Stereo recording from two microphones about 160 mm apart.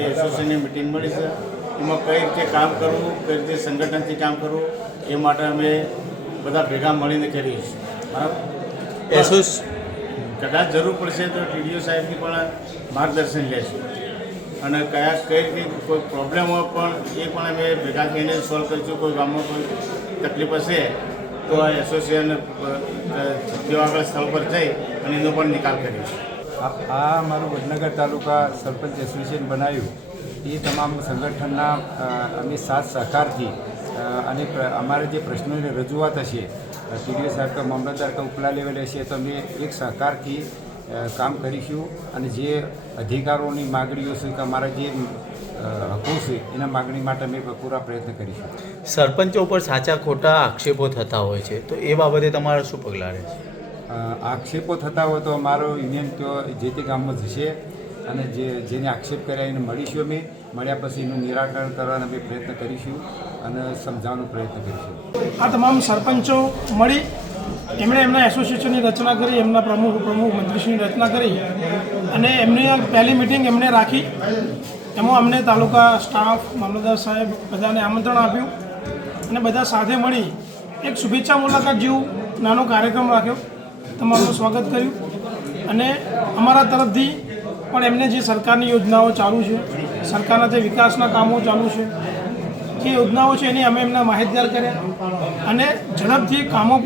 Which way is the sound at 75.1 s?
40° right (ahead or behind).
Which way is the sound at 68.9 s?
50° right (ahead or behind).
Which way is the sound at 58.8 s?
35° right (ahead or behind).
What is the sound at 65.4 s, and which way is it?
A man's voice, 35° right (ahead or behind).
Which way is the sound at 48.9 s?
10° left (ahead or behind).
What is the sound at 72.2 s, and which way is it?
Speech, 45° right (ahead or behind).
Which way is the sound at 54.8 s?
35° right (ahead or behind).